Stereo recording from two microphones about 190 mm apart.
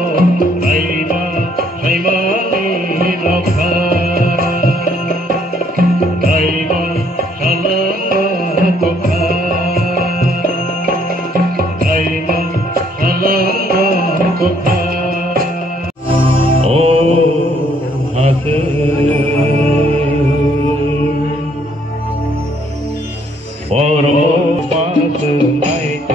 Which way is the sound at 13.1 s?
50° right (ahead or behind).